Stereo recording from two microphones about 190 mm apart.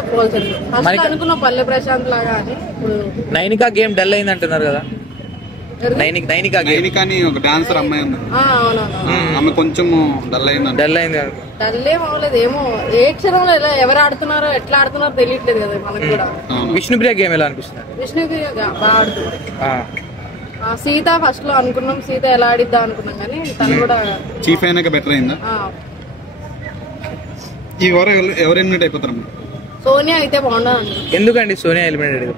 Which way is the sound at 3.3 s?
30° left (ahead or behind).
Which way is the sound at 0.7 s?
25° left (ahead or behind).